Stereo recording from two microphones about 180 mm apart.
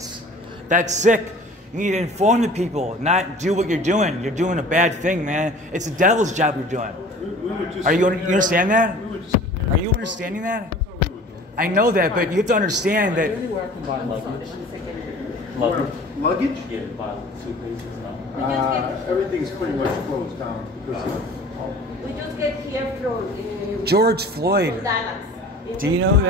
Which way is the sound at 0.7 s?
40° right (ahead or behind).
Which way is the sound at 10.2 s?
50° right (ahead or behind).